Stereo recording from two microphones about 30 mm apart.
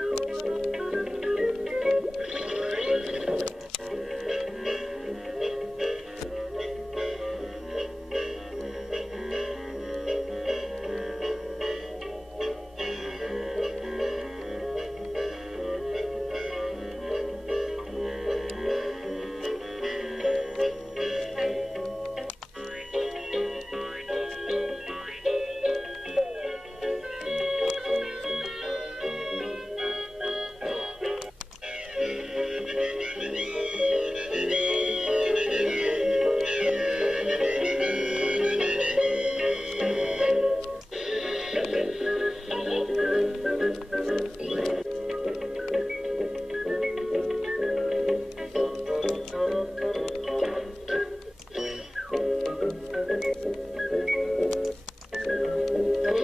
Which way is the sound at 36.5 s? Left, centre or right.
Right.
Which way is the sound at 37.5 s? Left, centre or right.
Right.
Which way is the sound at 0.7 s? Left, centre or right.
Centre.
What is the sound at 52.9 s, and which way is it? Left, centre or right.
Organ, centre.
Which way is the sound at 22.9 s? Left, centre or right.
Centre.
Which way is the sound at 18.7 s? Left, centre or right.
Centre.